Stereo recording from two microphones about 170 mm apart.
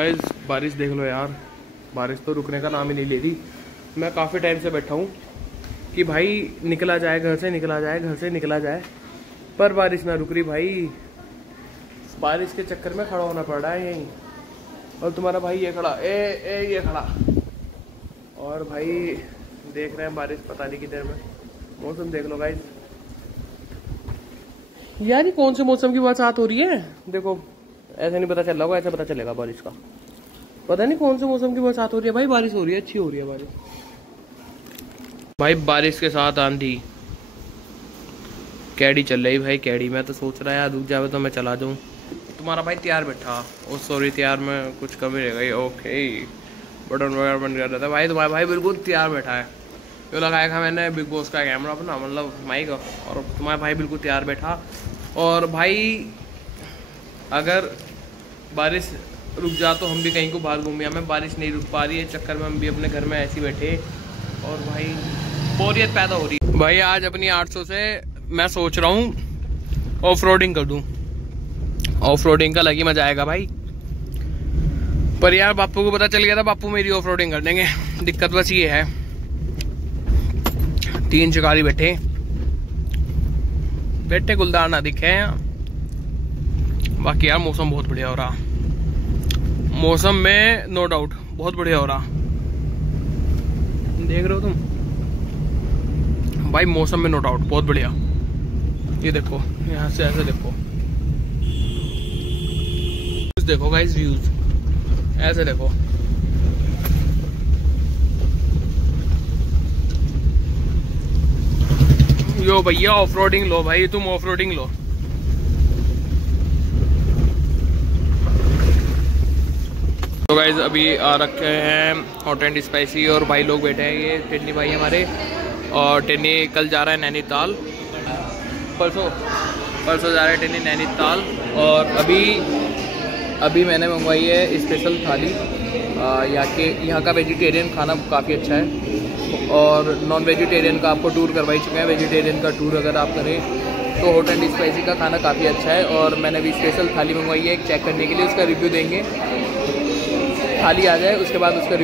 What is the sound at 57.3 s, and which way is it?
A man's voice, 5° right (ahead or behind).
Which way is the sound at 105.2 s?
30° right (ahead or behind).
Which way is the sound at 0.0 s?
5° right (ahead or behind).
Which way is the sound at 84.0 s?
5° left (ahead or behind).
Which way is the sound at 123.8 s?
60° right (ahead or behind).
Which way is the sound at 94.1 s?
15° right (ahead or behind).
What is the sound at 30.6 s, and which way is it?
A man's voice, 15° right (ahead or behind).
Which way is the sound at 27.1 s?
15° right (ahead or behind).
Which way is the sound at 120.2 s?
10° left (ahead or behind).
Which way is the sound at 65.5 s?
5° right (ahead or behind).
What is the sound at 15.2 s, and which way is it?
A man's voice, centre (ahead or behind).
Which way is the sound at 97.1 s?
Centre (ahead or behind).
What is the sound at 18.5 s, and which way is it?
A man's voice, 15° right (ahead or behind).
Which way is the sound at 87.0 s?
Centre (ahead or behind).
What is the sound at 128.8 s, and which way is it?
Speech, 15° right (ahead or behind).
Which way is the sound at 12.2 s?
20° right (ahead or behind).